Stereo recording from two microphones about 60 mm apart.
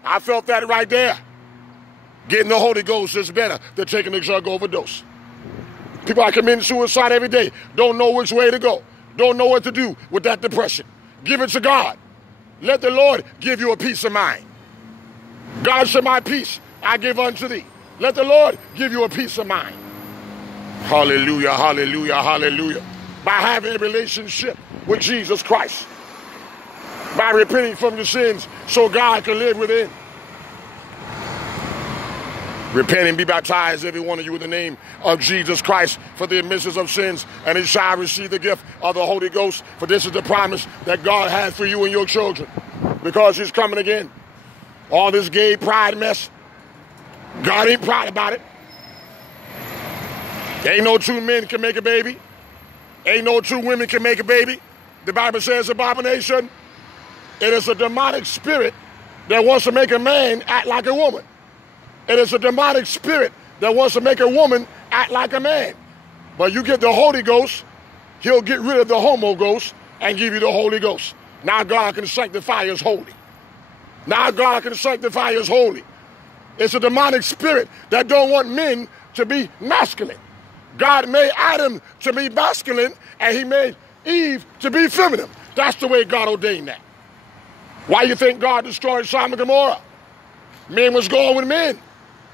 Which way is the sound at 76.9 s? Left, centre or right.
Right.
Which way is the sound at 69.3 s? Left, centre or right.
Right.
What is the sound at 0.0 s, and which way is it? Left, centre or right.
A man's voice, right.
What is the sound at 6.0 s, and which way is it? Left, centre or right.
A man's voice, right.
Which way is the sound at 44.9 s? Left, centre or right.
Right.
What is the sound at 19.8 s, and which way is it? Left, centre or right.
Vehicle, centre.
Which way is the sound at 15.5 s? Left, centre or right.
Right.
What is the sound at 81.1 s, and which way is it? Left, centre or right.
Speech, right.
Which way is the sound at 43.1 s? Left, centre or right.
Right.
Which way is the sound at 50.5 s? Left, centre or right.
Right.